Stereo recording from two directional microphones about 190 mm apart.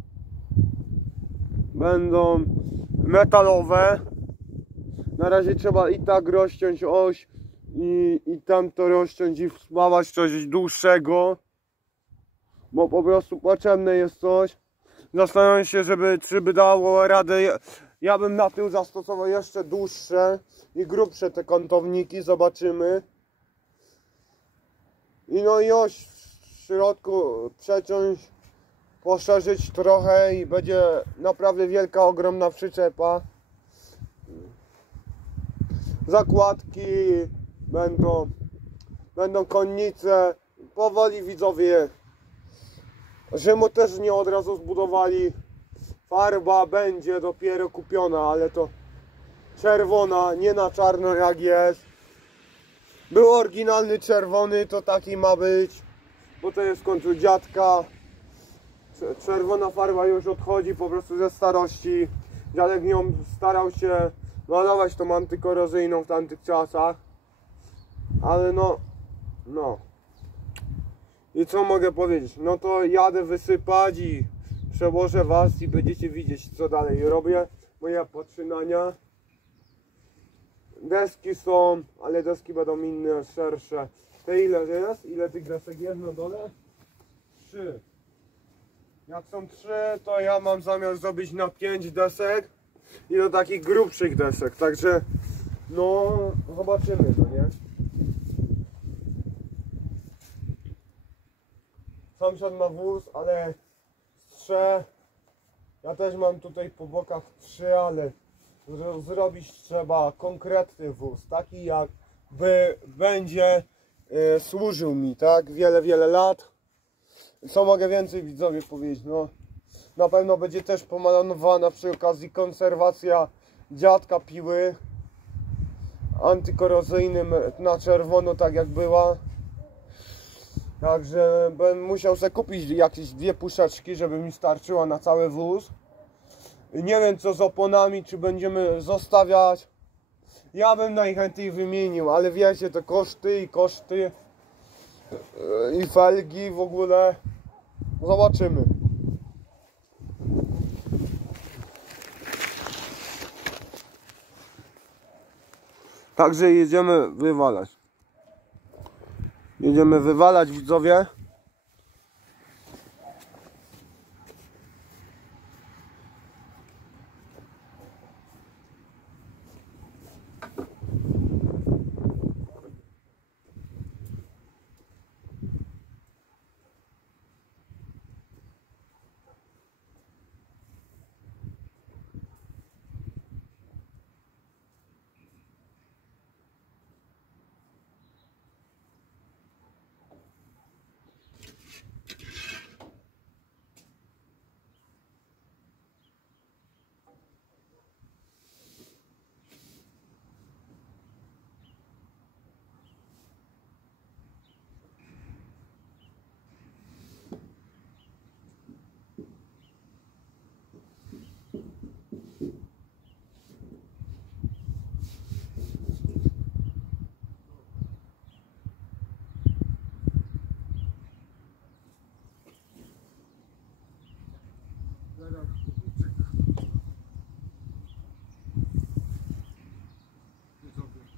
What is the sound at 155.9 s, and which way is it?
A man's voice, 20° right (ahead or behind).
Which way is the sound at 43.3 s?
20° left (ahead or behind).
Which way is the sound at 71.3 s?
15° left (ahead or behind).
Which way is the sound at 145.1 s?
25° left (ahead or behind).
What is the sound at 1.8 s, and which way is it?
Speech, 5° right (ahead or behind).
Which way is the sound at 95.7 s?
30° left (ahead or behind).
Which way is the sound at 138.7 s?
30° left (ahead or behind).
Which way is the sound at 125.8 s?
25° left (ahead or behind).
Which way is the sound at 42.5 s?
20° left (ahead or behind).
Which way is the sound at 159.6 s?
20° right (ahead or behind).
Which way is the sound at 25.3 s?
20° left (ahead or behind).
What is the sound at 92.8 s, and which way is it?
Speech, 10° left (ahead or behind).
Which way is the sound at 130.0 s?
30° left (ahead or behind).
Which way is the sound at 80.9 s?
15° left (ahead or behind).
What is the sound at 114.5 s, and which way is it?
A man's voice, 25° left (ahead or behind).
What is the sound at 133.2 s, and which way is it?
Speech, 25° left (ahead or behind).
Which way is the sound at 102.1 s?
30° left (ahead or behind).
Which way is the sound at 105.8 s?
30° left (ahead or behind).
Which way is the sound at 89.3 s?
5° left (ahead or behind).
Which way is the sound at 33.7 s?
15° left (ahead or behind).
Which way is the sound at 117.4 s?
25° left (ahead or behind).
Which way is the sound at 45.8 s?
15° left (ahead or behind).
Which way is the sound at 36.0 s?
15° left (ahead or behind).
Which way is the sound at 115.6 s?
15° left (ahead or behind).